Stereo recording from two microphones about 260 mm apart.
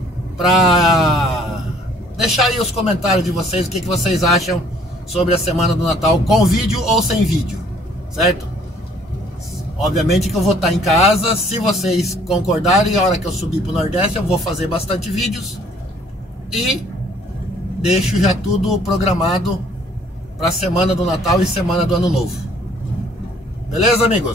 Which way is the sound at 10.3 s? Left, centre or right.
Centre.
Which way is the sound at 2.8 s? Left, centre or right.
Centre.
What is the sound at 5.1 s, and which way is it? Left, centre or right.
A man's voice, left.